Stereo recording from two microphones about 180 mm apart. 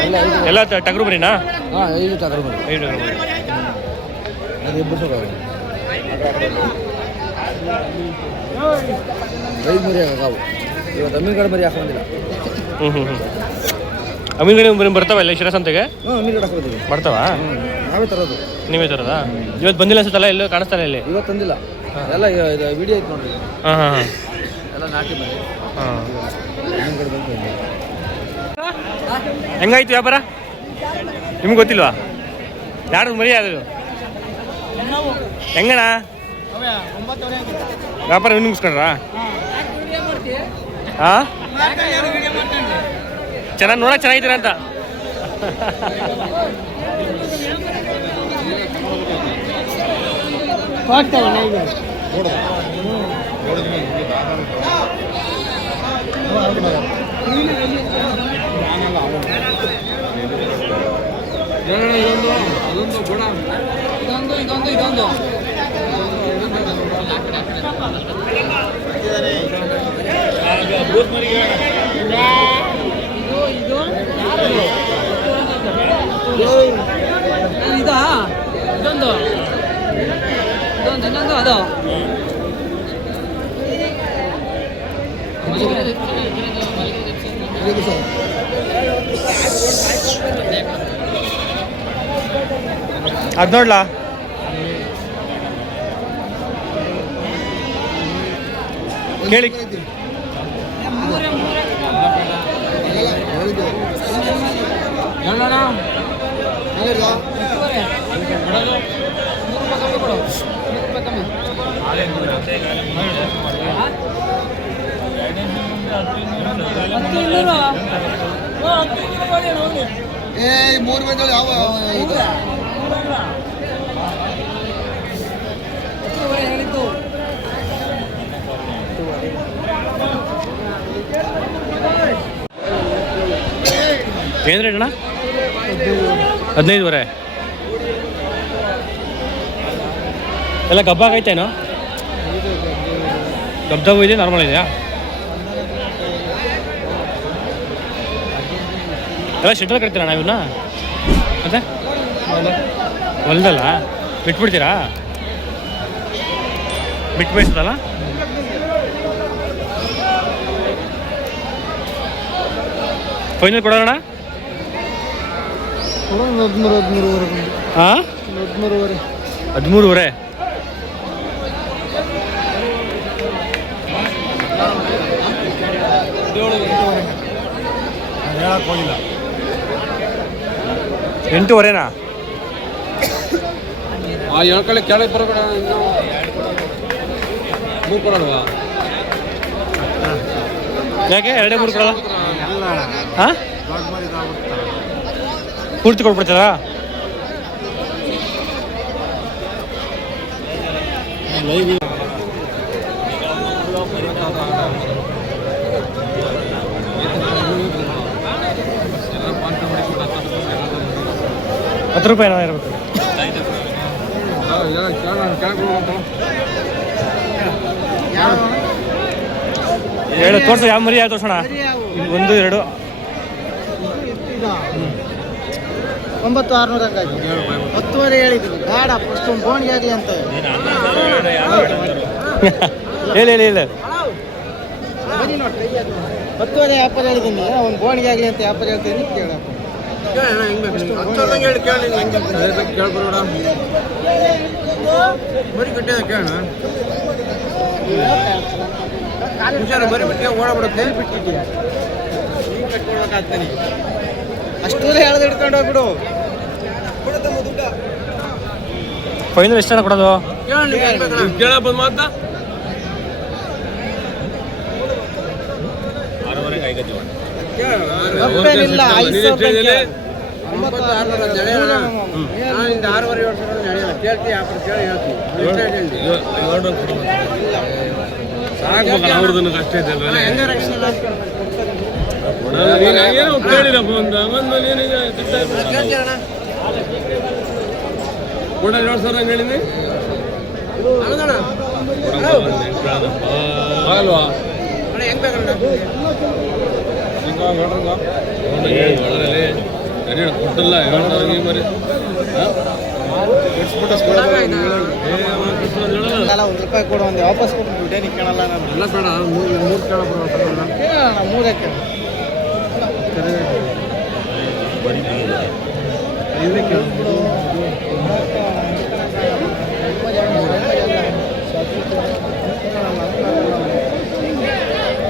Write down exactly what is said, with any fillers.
ಎಲ್ಲ ಟಗರು ಮರಿನಾ? ಹಾಂ, ಐದು ಟಗರು ಮರಿ. ಐದು ಟಗರು ಮರಿ. ಅದು ಇಬ್ಬರು ಸಾವಿರ ಐದು ಮರಿ ಹಾಕಾವು. ಇವತ್ತು ಅಮೀನ್ಗಡ ಮರಿ ಹಾಕೊಂಡಿಲ್ಲ. ಹ್ಞೂ ಹ್ಞೂ ಹ್ಞೂ ಅಮೀನ್ಗಡ ಮರಿ ಬರ್ತಾವ ಇಲ್ಲ ಶಿರಸಂತೆಗೆ? ಹಾಂ, ಅಮೀನ್ಗಡ ಹಾಕೋತೀವಿ. ಬರ್ತಾವ? ನಾವೇ ತರೋದು. ನೀವೇ ತರೋದಾ? ಇವತ್ತು ಬಂದಿಲ್ಲ ಅನ್ಸುತ್ತಲ್ಲ, ಎಲ್ಲೂ ಕಾಣಿಸ್ತಾನೆ ಇಲ್ಲಿ? ಇವತ್ತು ತಂದಿಲ್ಲ. ಎಲ್ಲ ಇದು ವಿಡಿಯೋ ಐತೆ ನೋಡ್ರಿ. ಹಾಂ ಹಾಂ ಹಾಂ ಎಲ್ಲ ನಾಟಿ ಮರಿ. ಹಾಂ, ಅಮೀನ್ಗಡ ಬಂದು ಹೆಂಗಾಯ್ತು ವ್ಯಾಪಾರ? ನಿಮ್ಗೆ ಗೊತ್ತಿಲ್ವಾ? ಯಾರು ಮರಿ ಅದು ಹೆಂಗಣ ವ್ಯಾಪಾರ ಇನ್ನು ಮುಗಿಸ್ಕೊಂಡ್ರಾ? ಹಾಂ, ಚೆನ್ನಾಗಿ ನೋಡಕ್ಕೆ ಚೆನ್ನಾಗಿದ್ದೀರ ಅಂತ. ಇದಾ ಇದೊಂದು ಇದೊಂದು ಇನ್ನೊಂದು ಅದು ಅದು ನೋಡ್ಲಾ? ಕೇಳಿ ಮೂರು ಮಂದಿ ಯಾವ ಏನು ರೇಟ್ ಅಣ್ಣ? ಹದಿನೈದುವರೆ. ಎಲ್ಲ ಗಬ್ಬಾಗೈತೇನೋ? ಗಬ್ದವು ಇದೆ, ನಾರ್ಮಲ್ ಇದೆಯಾ? ಎಲ್ಲ ಶೆಟ್ಟಲ್ಲಿ ಕಟ್ತೀರಾ ನಾವಿನ್ನ? ಮತ್ತೆ ಹೊಲ್ದಲ್ಲ ಬಿಟ್ಬಿಡ್ತೀರಾ? ಬಿಟ್ಟು ಬೇಯಿಸೋದಲ್ಲ? ಫೈನಲ್ ಕೊಡೋಣ? ಹದಿಮೂರುವರೆ ಎಂಟೂವರೆನಾ ಕಡೆ ಕೆಳಗೆ ಬರೋಣ ಮೂರು ಕೊಡಲ್ವಾ ಯಾಕೆ ಎರಡೇ ಮೂರು ಕೊಡಲ್ಲ ಹಾಂ ಪೂರ್ತಿ ಕೊಟ್ಬಿಡ್ತಾರಾ ಹತ್ತು ರೂಪಾಯಿ ಇರಬೇಕು ಎರಡು ತೋರ್ಸ ಯಾವ ಮರಿ ಯಾವ ತೋರ್ಸೋಣ ಒಂದು ಎರಡು ಒಂಬತ್ತು ಆರುನೂರ ಹತ್ತುವರೆ ಹೇಳಿದ್ರು ಬೇಡ ಫಸ್ಟ್ ಒಂದು ಬೋನ್ಗೆ ಆಗಲಿ ಅಂತ ಹೇಳಿ ಹೇಳಿ ಇಲ್ಲ ಹತ್ತುವರೆ ವ್ಯಾಪಾರ ಹೇಳಿದ್ದೀನಿ ಒಂದು ಬೋನ್ಗೆ ಆಗಲಿ ಅಂತ ವ್ಯಾಪಾರ ಹೇಳ್ತೀನಿ ಕೇಳ ಕೇಳ್ಬರೋಣ ಬರೀ ಕಟ್ಟೆ ಕೇಳೋಣ ಹುಷಾರು ಬರೀ ಬಿಟ್ಟು ಓಡಾಬಿಡುತ್ತೆ ಬಿಟ್ಟಿದ್ದೀಯ ಈಗ ಕಟ್ಕೊಳ್ಬೇಕಾಗ್ತಾನೆ ಅಷ್ಟೂರೇ ಹೇಳ್ದು ಹಿಡ್ಕೊಂಡು ಹೋಗ್ಬಿಡು ಫೈನಲ್ ಎಷ್ಟು ಕೊಡೋದು ಕೇಳಬಹುದು ಮಾತಾ ಆರೂವರೆ ಕೇಳ್ತೀವಿ ಕೇಳಿ ಹೇಳ್ತೀವಿ ಅವ್ರದನ್ನು ಅಷ್ಟೇ ಕೇಳಿರಪ್ಪ ಒಂದು ಆಮೇಲೆ ಏನಿದೆ ಕೂಡ ಏಳು ಸಾವಿರ ಹೇಳಿನಿ ಅಲ್ವಾ ಹೆಂಗ್ ಬೇಕಣ್ಣ ಕೊಟ್ಟಲ್ಲ ಏಳು ಸಾವಿರ ಮರಿ ಒಂದು ರೂಪಾಯಿ ಕೊಡು ಒಂದು ವಾಪಸ್ ಕೊಟ್ಟು ದುಡ್ಡೇನಿ ಕೇಳಲ್ಲ ನಾನು ಎಲ್ಲ ಬೇಡ ಮೂರು ಮೂರು ಕೇಳ ಕೇಳೋಣ ಮೂರೇ ಕೇಳ ಇವೇ ಕೇಳ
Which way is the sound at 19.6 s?
15° left (ahead or behind).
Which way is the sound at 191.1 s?
15° left (ahead or behind).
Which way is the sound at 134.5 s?
20° left (ahead or behind).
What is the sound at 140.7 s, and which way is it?
Speech, 30° left (ahead or behind).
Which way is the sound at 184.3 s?
75° left (ahead or behind).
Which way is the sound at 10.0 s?
45° right (ahead or behind).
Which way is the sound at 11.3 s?
40° right (ahead or behind).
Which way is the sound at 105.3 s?
30° left (ahead or behind).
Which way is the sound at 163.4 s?
5° left (ahead or behind).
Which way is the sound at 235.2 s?
40° left (ahead or behind).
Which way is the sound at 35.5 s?
10° left (ahead or behind).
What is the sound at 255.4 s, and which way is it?
Speech, 70° left (ahead or behind).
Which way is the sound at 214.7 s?
30° left (ahead or behind).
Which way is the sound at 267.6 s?
45° left (ahead or behind).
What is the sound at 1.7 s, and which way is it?
Speech, 25° right (ahead or behind).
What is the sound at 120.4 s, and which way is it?
A man's voice, 60° left (ahead or behind).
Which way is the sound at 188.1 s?
65° left (ahead or behind).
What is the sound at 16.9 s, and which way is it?
Speech, 15° left (ahead or behind).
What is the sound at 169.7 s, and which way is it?
Speech, 20° left (ahead or behind).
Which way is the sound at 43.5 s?
5° left (ahead or behind).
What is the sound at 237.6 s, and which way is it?
Speech, 55° left (ahead or behind).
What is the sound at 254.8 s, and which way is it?
A man's voice, 75° left (ahead or behind).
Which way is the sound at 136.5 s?
30° left (ahead or behind).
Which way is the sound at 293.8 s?
25° right (ahead or behind).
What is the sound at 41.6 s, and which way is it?
Chatter, 70° left (ahead or behind).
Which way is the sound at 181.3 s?
15° left (ahead or behind).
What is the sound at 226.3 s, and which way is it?
Speech, 35° left (ahead or behind).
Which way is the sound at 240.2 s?
20° left (ahead or behind).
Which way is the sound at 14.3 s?
5° left (ahead or behind).